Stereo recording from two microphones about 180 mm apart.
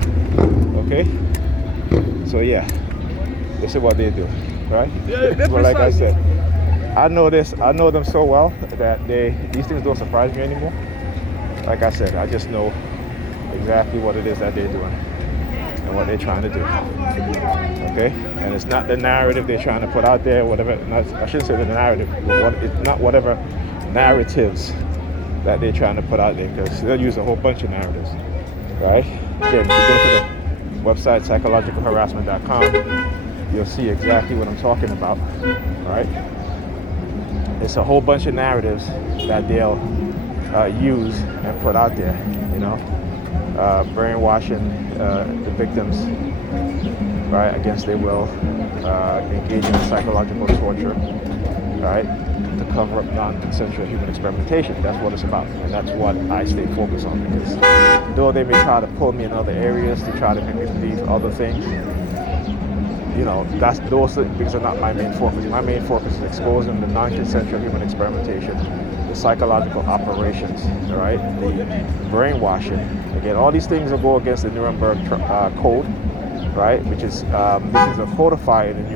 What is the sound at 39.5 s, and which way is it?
Speech, 50° right (ahead or behind).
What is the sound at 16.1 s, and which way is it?
Speech, 50° right (ahead or behind).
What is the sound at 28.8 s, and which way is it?
Speech, 50° right (ahead or behind).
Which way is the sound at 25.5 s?
50° right (ahead or behind).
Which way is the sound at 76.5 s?
50° right (ahead or behind).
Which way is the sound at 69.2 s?
50° right (ahead or behind).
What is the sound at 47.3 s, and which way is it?
Speech, 45° right (ahead or behind).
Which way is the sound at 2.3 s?
55° right (ahead or behind).